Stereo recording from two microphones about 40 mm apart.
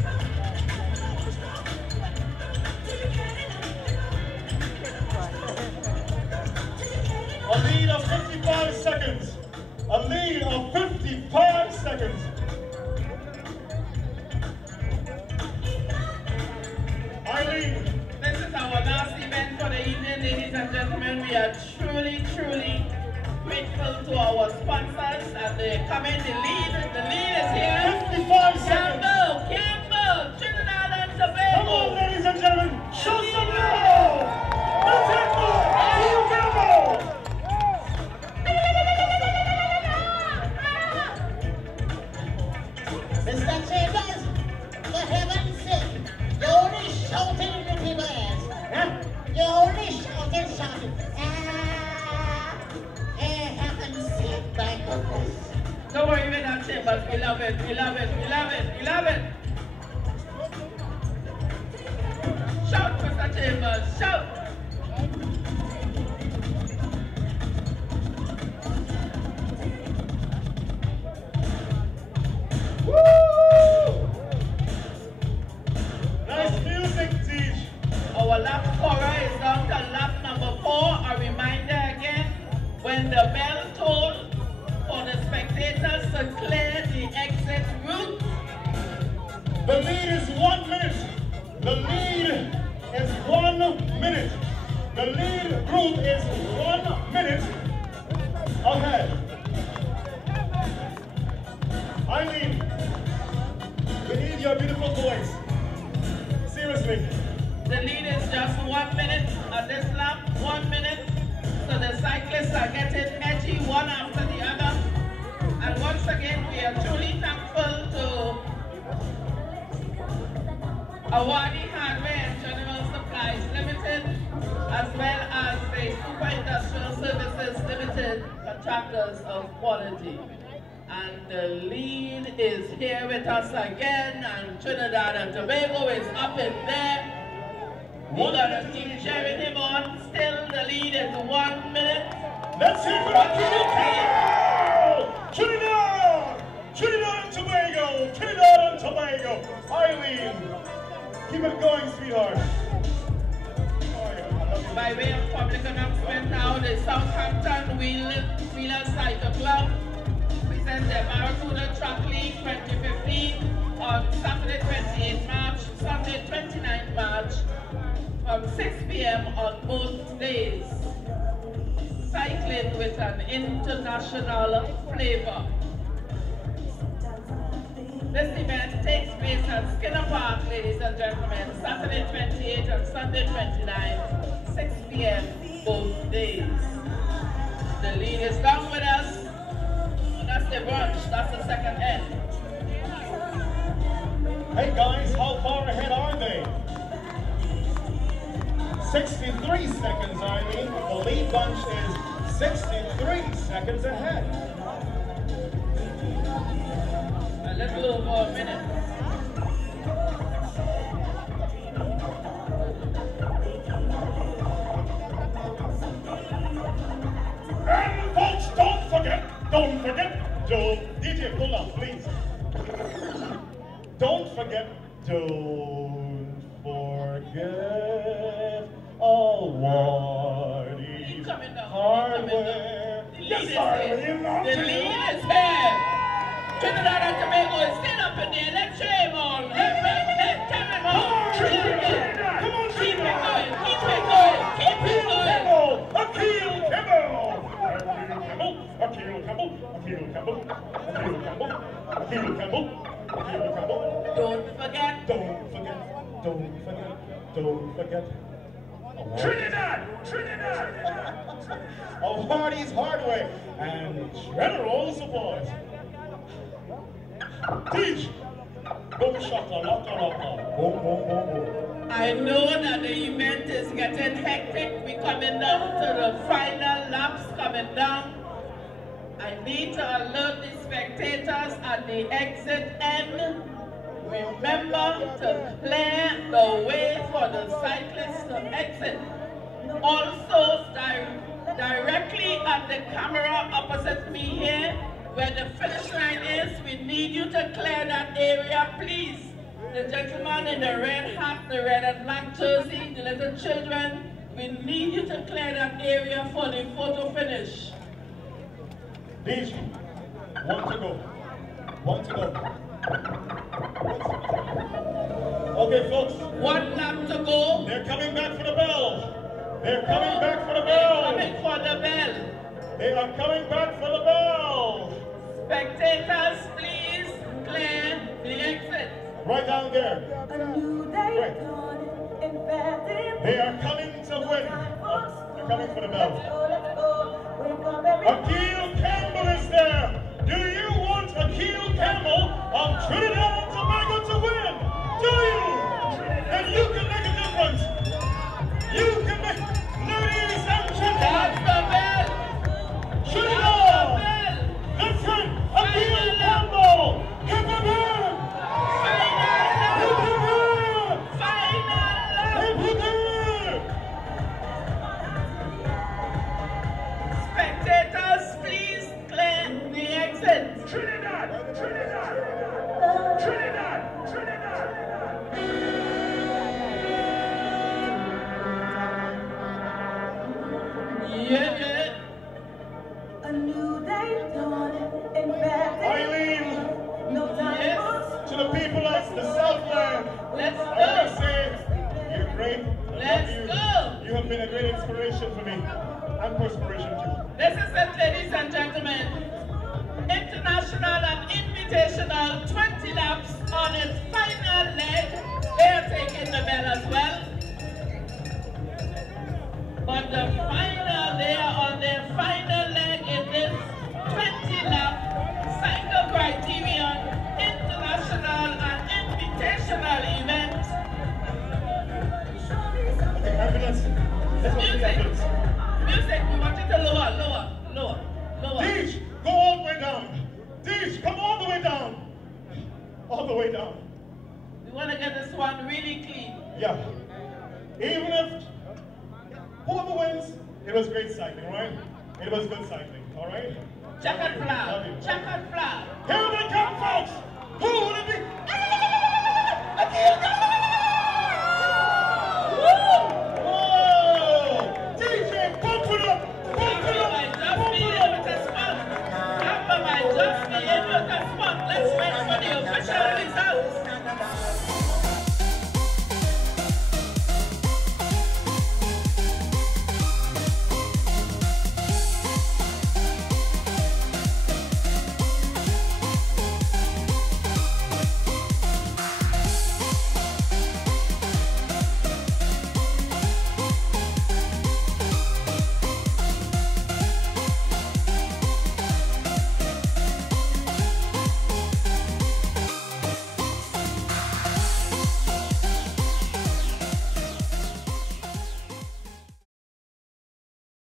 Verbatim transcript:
A lead of fifty-five seconds. A lead of fifty-five seconds. Eileen. This is our last event for the evening, ladies and gentlemen. We are truly, truly grateful to our sponsors, and they're coming. The lead, the lead is here. fifty-five seconds. Campbell, Campbell, Trinidad and Tobago. Come on, ladies and gentlemen, show some love. Let's hit more. Team Campbell. Mister Chambers, for heaven's sake, you're only shouting in the people's ears. Huh? You're only shouting, shouting. Ah, for heaven's sake, my goodness. Don't worry about that, Chambers. We love it, we love it, we love it, we love it. Shout, Mister Chambers, shout. Our lap scorer is down to lap number four. A reminder again, when the bell tolls for the spectators to clear the exit route. The lead is one minute. The lead is one minute. The lead group is one minute ahead. Eileen, we need your beautiful voice. Seriously. The lead is just one minute on this lap, one minute. So the cyclists are getting edgy one after the other. And once again, we are truly thankful to Awadi Hardware and General Supplies Limited, as well as the Super Industrial Services Limited, contractors of quality. And the lead is here with us again, and Trinidad and Tobago is up in there. We're gonna keep cheering him on. Still the lead is one minute. Let's hear for Trinidad! Trinidad! Trinidad and Tobago! Trinidad and Tobago! Eileen! Keep it going, sweetheart. Oh, by way of public announcement now, the Southampton Wheeler Cycle Club presents their Barracuda Truck League twenty fifteen on Saturday twenty-eighth March, Sunday twenty-ninth March, from six p m on both days. Cycling with an international flavor. This event takes place at Skinner Park, ladies and gentlemen, Saturday twenty-eighth and Sunday twenty-ninth, six p m both days. The lead is down with us. That's the brunch, that's the second end. Hey guys, how far ahead are they? sixty-three seconds, I mean. The lead bunch is sixty-three seconds ahead. A little over a minute. And folks, don't forget, don't forget, Joe, D J, pull up, please. Don't forget, don't forget. Awadi Hardware. Yes, sir. The lead is here. Trinidad and Tobago is still up in there. Let's show him all. Let's tell him all. Come on, keep it going. Keep it going. Keep it going. Akil Campbell. Akil Campbell. Akil Campbell. Akil Campbell. Akil Campbell. Akil Campbell. Don't forget. Don't forget. Don't forget. Don't forget. Trinidad! Trinidad! Of Hardy's Hardware and General Support. Teach! Boom shaka, laka, laka. Boom, boom, boom, boom. I know that the event is getting hectic. We're coming down to the final laps coming down. I need to alert the spectators at the exit end. Remember to clear the way for the cyclists to exit. Also, di directly at the camera opposite me here, where the finish line is, we need you to clear that area, please. The gentleman in the red hat, the red and black jersey, the little children, we need you to clear that area for the photo finish. D J, one to go. One to go. Okay, folks. One lap to go. They're coming back for the bell. They're coming back for the bell. They're coming for the bell. They are coming back for the bell. Spectators, please clear the exit. Right down there. Right. They are coming to win. They're coming for the bell. Akil Campbell is there. Do you want Akil Campbell of Trinidad and Tobago to win? Do you? Then you can make a difference. You can make, ladies and gentlemen, Trinidad, let's send Akil Campbell. Hit the bell. Hit the bell. Hit the bell. Spectators, please clear the exit. Trinidad, Trinidad, Trinidad, Trinidad. Yeah. A new day dawning in bed. Eileen, no time yes. To the people of the Southland, let's go. I want to say you're great. Let's you. go. You have been a great inspiration for me and perspiration too. This is it, ladies and gentlemen. International and Invitational twenty laps on its final leg. They are taking the bell as well. But the final, they are on their final leg in this twenty lap Cycle Criterion International and Invitational event. Okay, ambulance. Music. Music, we want you to lower, lower, lower, lower. Teach, go all the way down. Teach, come all the way down. All the way down. We want to get this one really clean. Yeah. Even if whoever wins, it was great cycling, right? It was good cycling, all right? Checkered flag, checkered flag. Here they come, folks. Who will it be? Woo! Whoa! D J, pump it up, pump it up, pump it up. Just be able to spot. Let's wait for the official results.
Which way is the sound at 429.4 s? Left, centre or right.
Centre.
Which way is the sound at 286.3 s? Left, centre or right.
Centre.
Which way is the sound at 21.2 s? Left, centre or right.
Centre.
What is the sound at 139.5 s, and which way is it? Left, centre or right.
Music, centre.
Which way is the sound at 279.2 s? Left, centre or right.
Centre.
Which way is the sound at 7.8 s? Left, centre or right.
Centre.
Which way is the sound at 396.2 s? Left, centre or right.
Centre.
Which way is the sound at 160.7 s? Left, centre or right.
Centre.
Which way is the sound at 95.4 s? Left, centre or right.
Centre.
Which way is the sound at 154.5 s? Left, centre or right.
Centre.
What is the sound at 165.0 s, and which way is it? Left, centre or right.
Music, centre.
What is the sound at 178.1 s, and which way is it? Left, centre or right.
Speech, centre.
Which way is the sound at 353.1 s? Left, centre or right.
Centre.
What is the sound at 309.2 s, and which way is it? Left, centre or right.
A man's voice, centre.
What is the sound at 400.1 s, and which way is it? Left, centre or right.
Music, centre.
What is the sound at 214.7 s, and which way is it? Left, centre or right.
Music, centre.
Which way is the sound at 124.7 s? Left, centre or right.
Centre.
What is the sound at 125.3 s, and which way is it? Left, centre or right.
Music, centre.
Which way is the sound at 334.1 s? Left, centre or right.
Centre.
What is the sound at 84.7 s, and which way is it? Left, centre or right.
Music, centre.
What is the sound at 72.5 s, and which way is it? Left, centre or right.
Music, centre.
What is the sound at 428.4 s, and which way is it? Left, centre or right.
Music, centre.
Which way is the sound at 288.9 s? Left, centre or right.
Centre.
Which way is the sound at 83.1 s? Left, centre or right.
Centre.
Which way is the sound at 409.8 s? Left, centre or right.
Centre.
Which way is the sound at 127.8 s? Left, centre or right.
Centre.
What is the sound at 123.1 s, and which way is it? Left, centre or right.
Music, centre.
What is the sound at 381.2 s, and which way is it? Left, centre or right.
Music, centre.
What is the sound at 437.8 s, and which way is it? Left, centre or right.
Speech, centre.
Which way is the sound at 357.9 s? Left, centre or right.
Centre.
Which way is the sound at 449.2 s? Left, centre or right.
Centre.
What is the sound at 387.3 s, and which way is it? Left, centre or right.
Music, centre.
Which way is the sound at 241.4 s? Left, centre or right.
Centre.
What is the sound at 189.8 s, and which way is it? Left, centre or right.
Music, centre.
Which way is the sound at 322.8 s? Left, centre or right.
Centre.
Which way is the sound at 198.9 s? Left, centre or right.
Centre.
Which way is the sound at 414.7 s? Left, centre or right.
Centre.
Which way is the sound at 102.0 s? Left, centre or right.
Centre.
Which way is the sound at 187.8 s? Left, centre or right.
Centre.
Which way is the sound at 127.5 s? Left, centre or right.
Centre.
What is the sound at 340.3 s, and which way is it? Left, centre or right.
Music, centre.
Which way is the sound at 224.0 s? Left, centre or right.
Centre.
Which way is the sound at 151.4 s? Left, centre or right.
Centre.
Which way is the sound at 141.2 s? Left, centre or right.
Centre.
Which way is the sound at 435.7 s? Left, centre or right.
Centre.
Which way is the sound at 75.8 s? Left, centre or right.
Centre.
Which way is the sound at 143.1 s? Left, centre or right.
Centre.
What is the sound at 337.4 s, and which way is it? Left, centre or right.
Music, centre.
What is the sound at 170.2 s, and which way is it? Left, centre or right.
Speech, centre.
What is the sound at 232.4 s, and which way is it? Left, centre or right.
Music, centre.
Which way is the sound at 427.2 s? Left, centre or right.
Centre.